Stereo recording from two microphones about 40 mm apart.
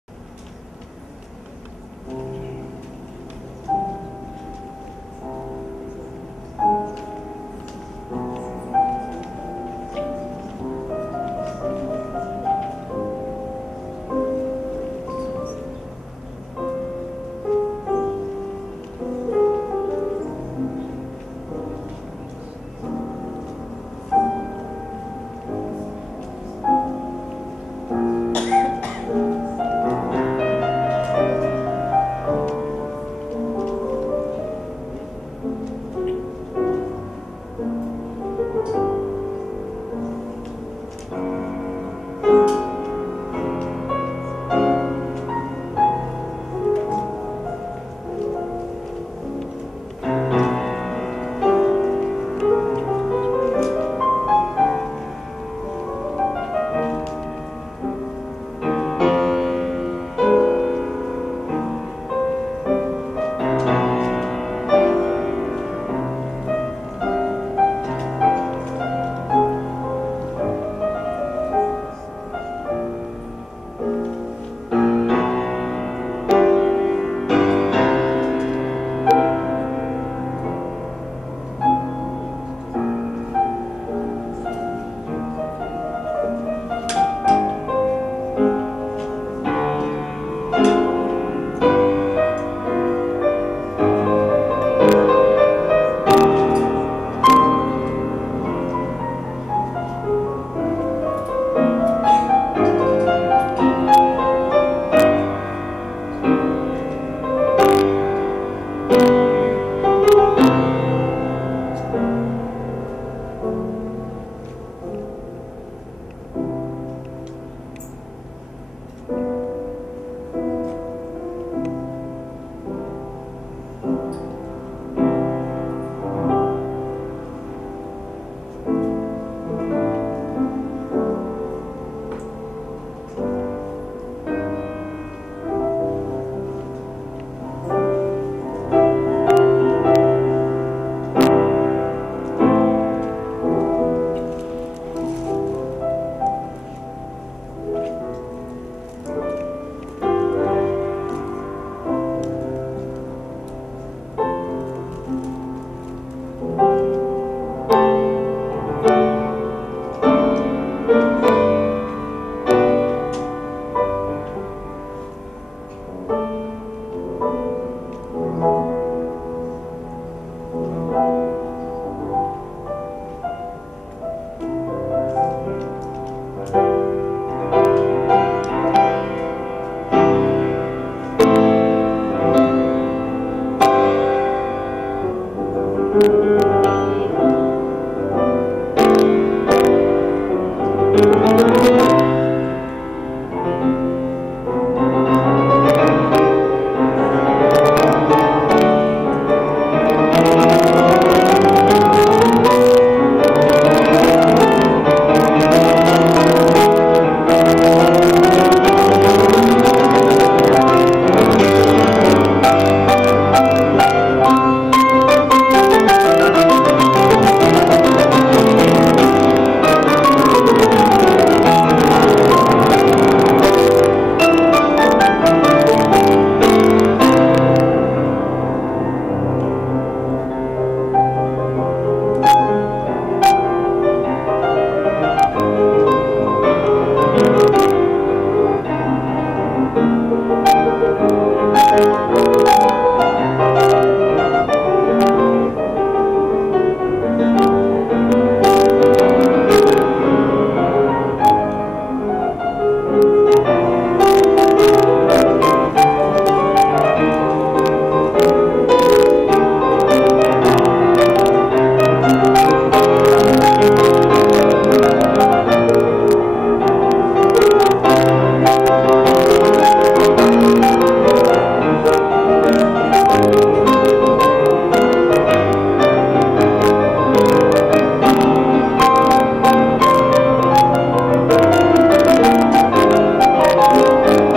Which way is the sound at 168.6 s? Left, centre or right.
Centre.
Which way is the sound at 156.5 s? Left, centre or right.
Centre.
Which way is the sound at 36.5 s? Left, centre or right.
Centre.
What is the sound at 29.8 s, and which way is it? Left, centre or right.
Music, centre.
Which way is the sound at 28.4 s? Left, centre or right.
Centre.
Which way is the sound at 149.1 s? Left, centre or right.
Centre.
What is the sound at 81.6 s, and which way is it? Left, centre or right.
Music, centre.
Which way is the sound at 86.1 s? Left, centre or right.
Centre.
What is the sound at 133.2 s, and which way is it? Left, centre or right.
Music, centre.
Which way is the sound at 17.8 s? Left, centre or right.
Centre.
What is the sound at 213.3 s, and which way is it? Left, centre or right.
Music, centre.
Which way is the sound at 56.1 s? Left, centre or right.
Centre.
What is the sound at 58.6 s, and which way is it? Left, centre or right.
Music, centre.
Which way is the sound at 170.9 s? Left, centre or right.
Centre.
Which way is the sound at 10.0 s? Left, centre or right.
Centre.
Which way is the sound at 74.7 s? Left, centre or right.
Centre.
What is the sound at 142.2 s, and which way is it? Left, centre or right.
Music, centre.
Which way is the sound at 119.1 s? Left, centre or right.
Centre.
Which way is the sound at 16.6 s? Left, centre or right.
Centre.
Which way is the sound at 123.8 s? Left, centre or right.
Centre.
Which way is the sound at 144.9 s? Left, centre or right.
Centre.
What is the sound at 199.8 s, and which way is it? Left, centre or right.
Music, centre.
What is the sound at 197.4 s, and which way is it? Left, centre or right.
Music, centre.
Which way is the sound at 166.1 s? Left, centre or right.
Centre.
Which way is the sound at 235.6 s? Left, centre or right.
Centre.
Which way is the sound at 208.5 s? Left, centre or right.
Centre.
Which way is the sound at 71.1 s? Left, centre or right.
Centre.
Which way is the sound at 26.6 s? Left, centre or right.
Centre.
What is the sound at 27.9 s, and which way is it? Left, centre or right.
Music, centre.